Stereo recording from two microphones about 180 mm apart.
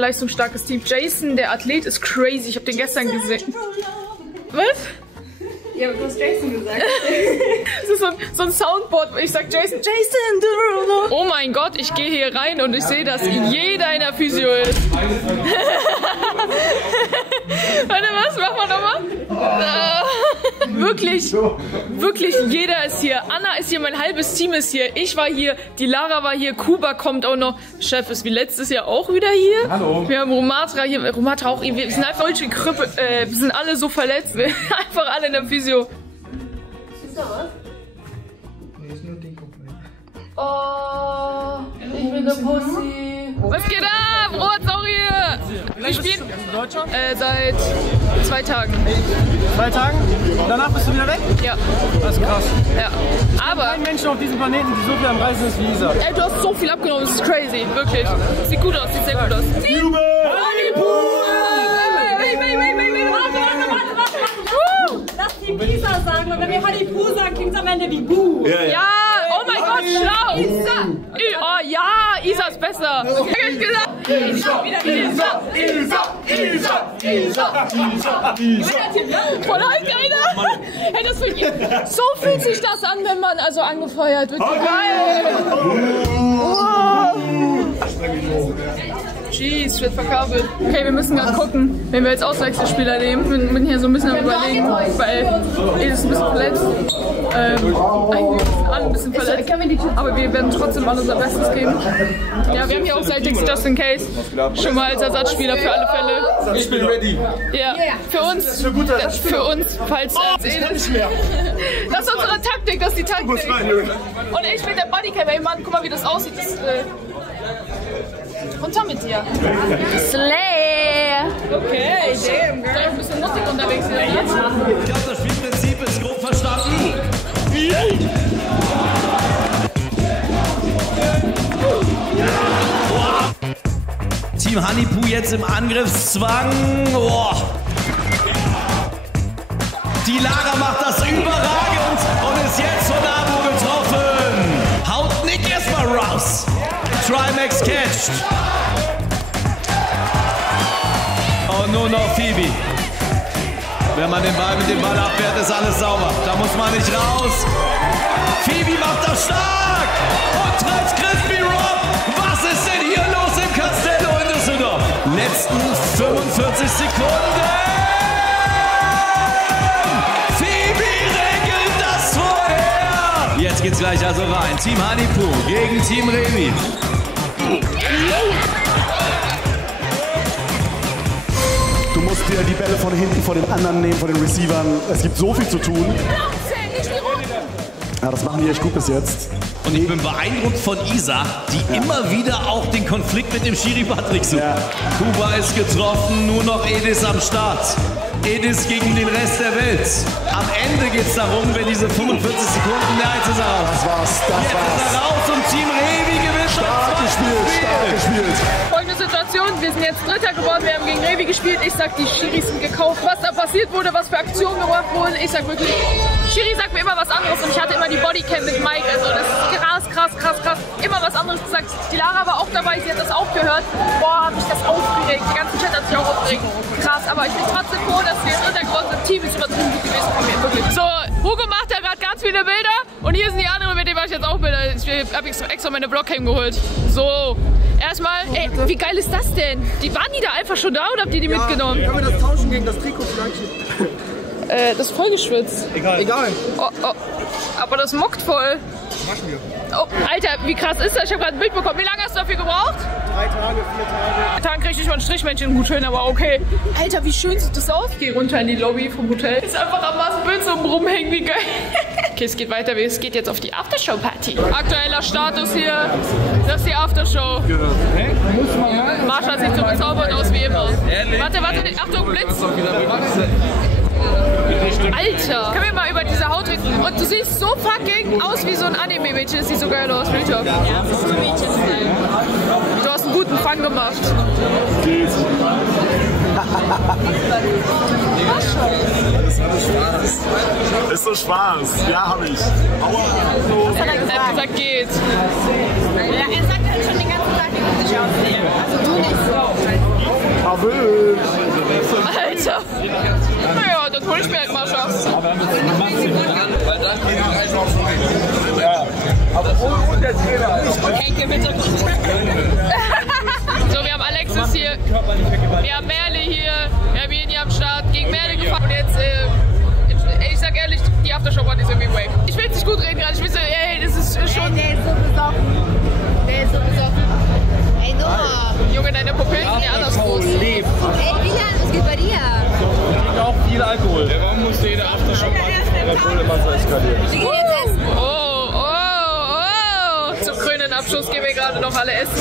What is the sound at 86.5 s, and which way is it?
Music, 15° left (ahead or behind).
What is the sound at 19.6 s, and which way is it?
A woman's voice, centre (ahead or behind).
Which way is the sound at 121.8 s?
35° right (ahead or behind).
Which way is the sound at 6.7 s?
5° left (ahead or behind).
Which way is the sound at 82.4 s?
30° left (ahead or behind).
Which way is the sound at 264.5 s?
5° left (ahead or behind).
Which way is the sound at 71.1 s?
10° left (ahead or behind).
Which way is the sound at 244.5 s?
10° left (ahead or behind).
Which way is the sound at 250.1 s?
5° left (ahead or behind).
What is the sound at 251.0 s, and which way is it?
A woman's voice, 5° left (ahead or behind).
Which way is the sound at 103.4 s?
5° left (ahead or behind).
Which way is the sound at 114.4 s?
10° right (ahead or behind).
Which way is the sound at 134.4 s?
Centre (ahead or behind).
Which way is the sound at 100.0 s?
5° left (ahead or behind).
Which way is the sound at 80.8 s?
35° left (ahead or behind).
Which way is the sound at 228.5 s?
5° left (ahead or behind).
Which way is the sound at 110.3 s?
40° right (ahead or behind).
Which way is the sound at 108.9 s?
Centre (ahead or behind).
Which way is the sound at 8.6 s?
15° right (ahead or behind).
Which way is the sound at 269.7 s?
Centre (ahead or behind).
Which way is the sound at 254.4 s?
10° left (ahead or behind).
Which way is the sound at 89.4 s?
10° left (ahead or behind).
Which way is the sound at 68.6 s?
15° left (ahead or behind).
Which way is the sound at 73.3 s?
5° left (ahead or behind).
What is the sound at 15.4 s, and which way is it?
Chuckle, 15° left (ahead or behind).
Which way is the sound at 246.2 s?
10° left (ahead or behind).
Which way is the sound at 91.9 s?
5° left (ahead or behind).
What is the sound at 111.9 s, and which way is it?
A woman's voice, 10° left (ahead or behind).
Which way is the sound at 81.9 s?
15° left (ahead or behind).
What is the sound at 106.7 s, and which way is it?
A man's voice, 25° left (ahead or behind).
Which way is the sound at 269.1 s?
10° left (ahead or behind).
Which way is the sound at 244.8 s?
30° left (ahead or behind).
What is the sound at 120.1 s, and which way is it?
A woman's voice, 10° left (ahead or behind).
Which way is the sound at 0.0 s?
10° left (ahead or behind).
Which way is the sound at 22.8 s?
10° left (ahead or behind).